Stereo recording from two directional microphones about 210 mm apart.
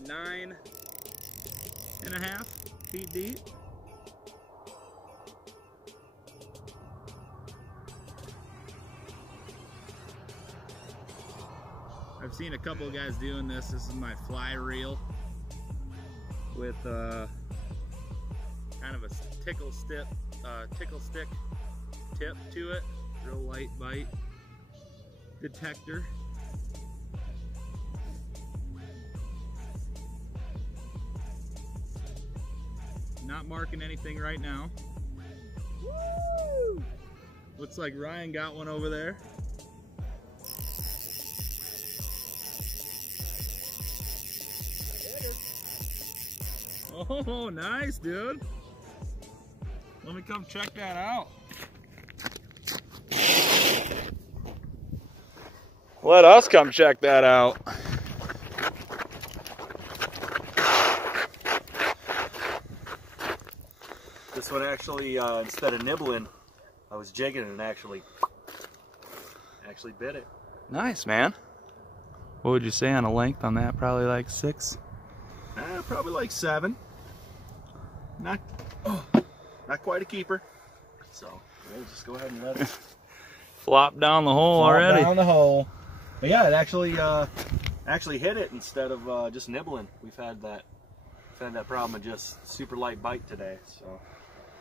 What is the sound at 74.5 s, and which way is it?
Speech, 15° right (ahead or behind).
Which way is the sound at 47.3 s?
Centre (ahead or behind).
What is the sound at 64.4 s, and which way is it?
Speech, 10° right (ahead or behind).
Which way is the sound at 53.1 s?
35° right (ahead or behind).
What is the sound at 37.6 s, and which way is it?
Speech, centre (ahead or behind).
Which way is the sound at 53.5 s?
35° right (ahead or behind).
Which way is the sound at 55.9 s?
10° right (ahead or behind).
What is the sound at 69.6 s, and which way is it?
Speech, 5° right (ahead or behind).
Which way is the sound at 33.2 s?
Centre (ahead or behind).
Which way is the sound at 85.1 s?
40° right (ahead or behind).